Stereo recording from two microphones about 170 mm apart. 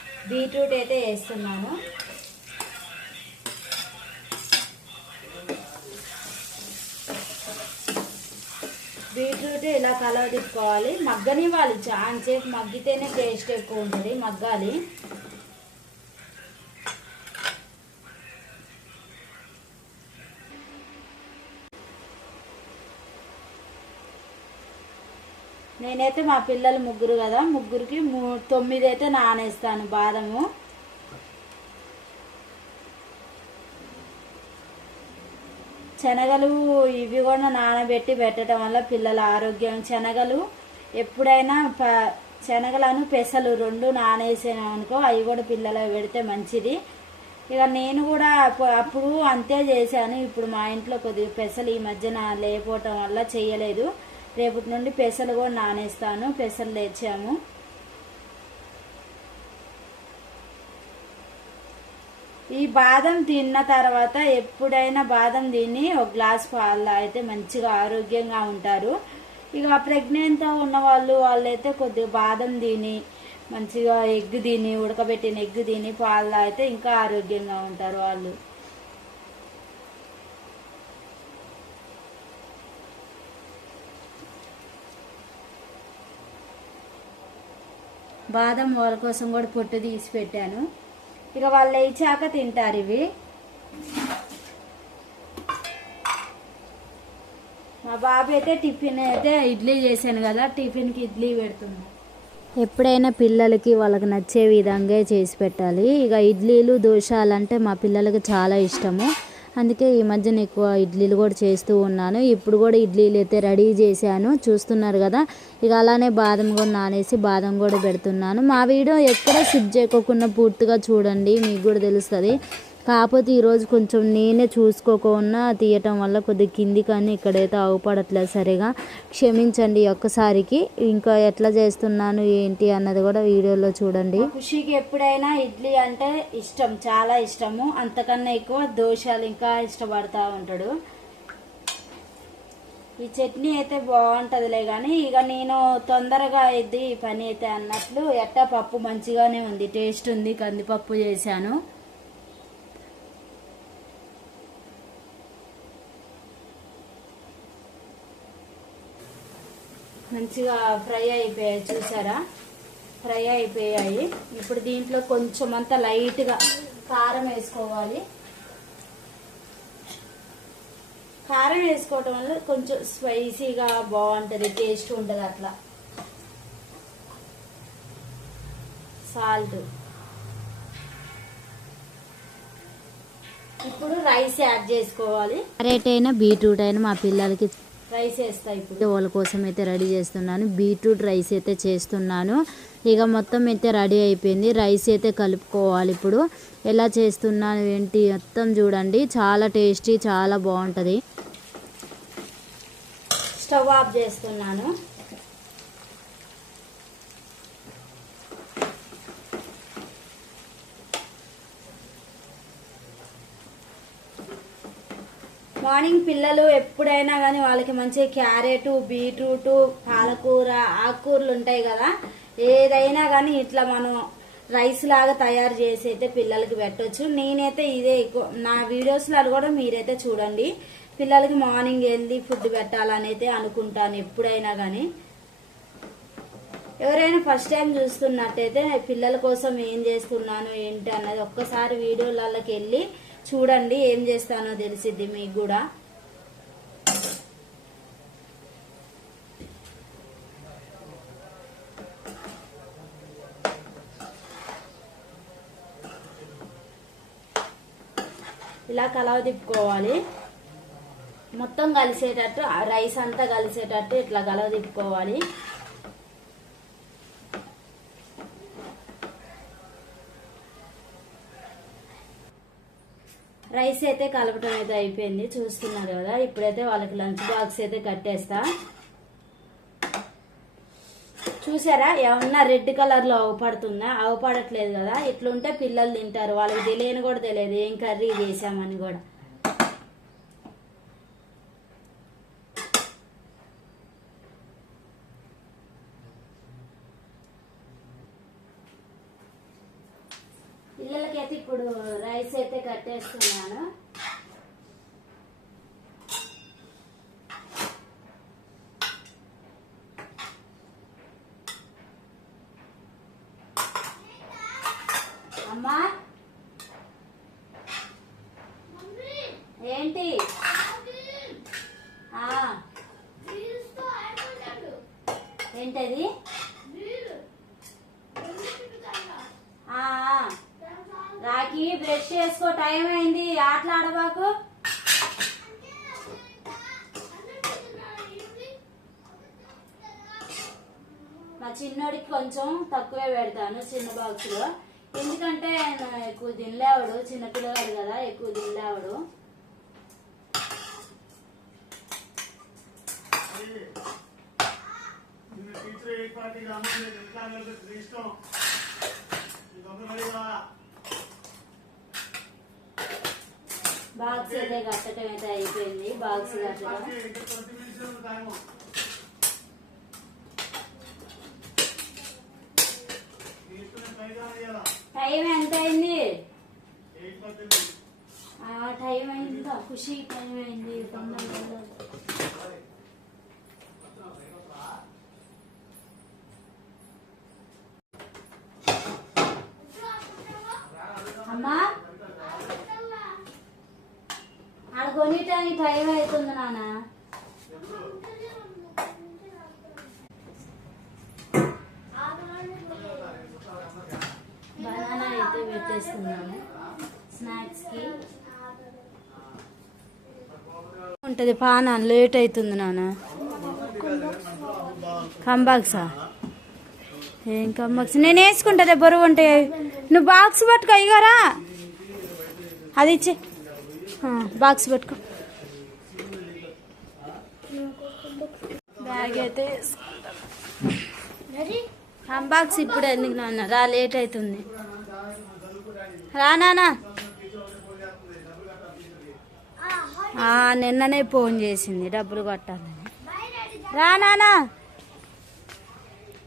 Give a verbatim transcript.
Beetroot అయితే వేస్తున్నాను. Beetroot ఇలా కలవ తిప్పుకోవాలి, మగ్గనివ్వాలి. చాలాసేపు మగ్గితేనే టేస్ట్ ఎక్కువ ఉంటుంది, మగ్గాలి. నేనైతే మా పిల్లలు ముగ్గురు కదా, ముగ్గురికి తొమ్మిది అయితే నానేస్తాను బాదము. శనగలు ఇవి కూడా నానబెట్టి పెట్టడం వల్ల పిల్లల ఆరోగ్యం. శనగలు ఎప్పుడైనా ప శనగలను పెసలు రెండు నానేసాను అనుకో, అవి కూడా పిల్లలకు పెడితే మంచిది. ఇక నేను కూడా అప్పుడు అంతే చేశాను. ఇప్పుడు మా ఇంట్లో కొద్దిగా పెసలు ఈ మధ్యన లేకపోవటం వల్ల చేయలేదు. రేపటి నుండి పెసలు కూడా నానేస్తాను. పెసలు తెచ్చాము. ఈ బాదం తిన్న తర్వాత ఎప్పుడైనా బాదం తిని ఒక గ్లాస్ పాలు అయితే మంచిగా ఆరోగ్యంగా ఉంటారు. ఇక ప్రెగ్నెంట్తో ఉన్న వాళ్ళు వాళ్ళైతే కొద్దిగా బాదం తిని మంచిగా ఎగ్ తిని ఉడకబెట్టిన ఎగ్ తిని పాలు అయితే ఇంకా ఆరోగ్యంగా ఉంటారు వాళ్ళు. బాదం వాళ్ళ కోసం కూడా పొట్టు తీసి పెట్టాను. ఇక వాళ్ళు వేయించాక తింటారు ఇవి. మా బాబు అయితే టిఫిన్ అయితే ఇడ్లీ చేశాను కదా, టిఫిన్కి ఇడ్లీ పెడుతున్నా. ఎప్పుడైనా పిల్లలకి వాళ్ళకి నచ్చే విధంగా చేసి పెట్టాలి. ఇక ఇడ్లీలు దోశలు అంటే మా పిల్లలకి చాలా ఇష్టము. అందుకే ఈ మధ్యన ఎక్కువ ఇడ్లీలు కూడా చేస్తూ ఉన్నాను. ఇప్పుడు కూడా ఇడ్లీలు అయితే రెడీ చేశాను, చూస్తున్నారు కదా. ఇక అలానే బాదం కూడా నానేసి బాదం కూడా పెడుతున్నాను. మా వీడియో ఎక్కడ స్కిప్ చేయకోకుండా పూర్తిగా చూడండి, మీకు కూడా తెలుస్తుంది. కాకపోతే ఈరోజు కొంచెం నేనే చూసుకోకుండా తీయటం వల్ల కొద్దిగా కింది కానీ ఇక్కడైతే అవపడట్లేదు సరిగా, క్షమించండి ఒక్కసారికి. ఇంకా ఎట్లా చేస్తున్నాను ఏంటి అన్నది కూడా వీడియోలో చూడండి. ఖుషికి ఎప్పుడైనా ఇడ్లీ అంటే ఇష్టం, చాలా ఇష్టము. అంతకన్నా ఎక్కువ దోశలు ఇంకా ఇష్టపడతా ఉంటాడు. ఈ చట్నీ అయితే బాగుంటుందిలే కానీ ఇక నేను తొందరగా ఇది పని అయితే అన్నట్లు ఎట్టా పప్పు మంచిగానే ఉంది, టేస్ట్ ఉంది. కందిపప్పు చేశాను. మంచిగా ఫ్రై అయిపోయాయి, చూసారా, ఫ్రై అయిపోయాయి. ఇప్పుడు దీంట్లో కొంచెం అంతా లైట్గా కారం వేసుకోవాలి. కారం వేసుకోవటం వల్ల కొంచెం స్పైసీగా బాగుంటుంది, టేస్ట్ ఉంటుంది అట్లా. సాల్ట్. ఇప్పుడు రైస్ యాడ్ చేసుకోవాలి. క్యారెట్ అయినా బీట్రూట్ అయినా మా పిల్లలకి రైస్ వేస్తా. ఇప్పుడు వాళ్ళ కోసం అయితే రెడీ చేస్తున్నాను. బీట్రూట్ రైస్ అయితే చేస్తున్నాను. ఇక మొత్తం అయితే రెడీ అయిపోయింది. రైస్ అయితే కలుపుకోవాలి. ఇప్పుడు ఎలా చేస్తున్నాను ఏంటి మొత్తం చూడండి. చాలా టేస్టీ, చాలా బాగుంటుంది. స్టవ్ ఆఫ్ చేస్తున్నాను. మార్నింగ్ పిల్లలు ఎప్పుడైనా కానీ వాళ్ళకి మంచిగా క్యారెట్, బీట్రూట్, పాలకూర, ఆకుకూరలు ఉంటాయి కదా, ఏదైనా కానీ ఇట్లా మనం రైస్ లాగా తయారు చేసి అయితే పిల్లలకి పెట్టవచ్చు. నేనైతే ఇదే నా వీడియోస్లో కూడా మీరైతే చూడండి. పిల్లలకి మార్నింగ్ హెల్దీ ఫుడ్ పెట్టాలని అయితే అనుకుంటాను ఎప్పుడైనా కానీ. ఎవరైనా ఫస్ట్ టైం చూస్తున్నట్టయితే పిల్లల కోసం ఏం చేస్తున్నాను ఏంటి అన్నది ఒక్కసారి వీడియోలకి వెళ్ళి చూడండి, ఏం చేస్తానో తెలిసిద్ది మీకు కూడా. ఇలా కలవ తిప్పుకోవాలి, మొత్తం కలిసేటట్టు, రైస్ అంతా కలిసేటట్టు ఇట్లా కలవ తిప్పుకోవాలి. రైస్ అయితే కలపటం అయితే అయిపోయింది, చూస్తున్నారు కదా. ఇప్పుడైతే వాళ్ళకి లంచ్ బాక్స్ అయితే కట్టేస్తా. చూసారా ఏమన్నా రెడ్ కలర్ లో అవపడుతుందా? అవపడట్లేదు కదా. ఇట్లుంటే పిల్లలు తింటారు, వాళ్ళకి తెలియని కూడా తెలియదు ఏం కర్రీ చేసామని కూడా. పిల్లలకైతే ఇప్పుడు రైస్ అయితే కట్టేస్తున్నాను. అమ్మా ఏంటి? ఏంటది? రాకి బ్రష్ చేసుకో, టైం అయింది, ఆటలాడబాకు. మా చిన్నోడికి కొంచెం తక్కువే పెడతాను చిన్న బాక్స్ లో, ఎందుకంటే ఎక్కువ తినలేవాడు, చిన్నపిల్లవాడు కదా, ఎక్కువ తినలేవాడు. బాక్స్ అయితే కట్టడం అయితే అయిపోయింది. బాక్స్ కట్టడం టైం ఎంత అయింది? టైం అయిందా ఖుషి? టైం అయింది. అమ్మా ఆడ కొనిటానికి టైం అవుతుంది నాన్న. బనానా అయితే పెట్టేస్తున్నాను స్నాక్స్ కి. ఉంటది పానా, లేట్ అవుతుంది నాన్న. కంబాక్సా? ఏం కంబాక్స్? నేను వేసుకుంటా, బరువు ఉంటాయి. నువ్వు బాక్స్ పట్టుకో, ఇగరా అది ఇచ్చే బాక్స్ పట్టుకో. బ్యాగ్ అయితే బాక్స్ ఇప్పుడు ఎందుకు నాన్న? రా, లేట్ అవుతుంది. రా నాన్న. నిన్ననే ఫోన్ చేసింది డబ్బులు కట్టాలని. రా నాన్న.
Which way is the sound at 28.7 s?
40° right (ahead or behind).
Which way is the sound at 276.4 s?
30° right (ahead or behind).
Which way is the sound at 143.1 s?
35° right (ahead or behind).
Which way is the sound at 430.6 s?
Centre (ahead or behind).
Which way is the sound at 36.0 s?
40° right (ahead or behind).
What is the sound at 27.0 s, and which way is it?
Speech, 35° right (ahead or behind).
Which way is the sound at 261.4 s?
30° right (ahead or behind).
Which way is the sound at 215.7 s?
40° right (ahead or behind).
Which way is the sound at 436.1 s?
5° left (ahead or behind).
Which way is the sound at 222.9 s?
45° right (ahead or behind).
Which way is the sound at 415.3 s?
10° left (ahead or behind).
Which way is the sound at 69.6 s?
45° right (ahead or behind).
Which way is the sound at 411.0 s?
5° right (ahead or behind).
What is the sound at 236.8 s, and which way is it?
A woman's voice, 45° right (ahead or behind).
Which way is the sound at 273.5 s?
55° right (ahead or behind).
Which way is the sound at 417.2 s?
Centre (ahead or behind).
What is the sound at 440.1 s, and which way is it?
A woman's voice, 10° right (ahead or behind).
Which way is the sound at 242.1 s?
40° right (ahead or behind).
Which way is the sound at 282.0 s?
40° right (ahead or behind).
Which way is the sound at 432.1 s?
Centre (ahead or behind).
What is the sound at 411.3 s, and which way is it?
A woman's voice, 10° left (ahead or behind).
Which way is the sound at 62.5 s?
45° right (ahead or behind).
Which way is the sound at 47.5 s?
45° right (ahead or behind).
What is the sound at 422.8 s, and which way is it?
A woman's voice, centre (ahead or behind).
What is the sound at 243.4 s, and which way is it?
A woman's voice, 50° right (ahead or behind).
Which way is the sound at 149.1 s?
40° right (ahead or behind).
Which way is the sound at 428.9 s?
10° left (ahead or behind).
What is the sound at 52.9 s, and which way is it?
A woman's voice, 45° right (ahead or behind).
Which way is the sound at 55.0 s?
45° right (ahead or behind).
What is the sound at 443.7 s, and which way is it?
Speech, 10° left (ahead or behind).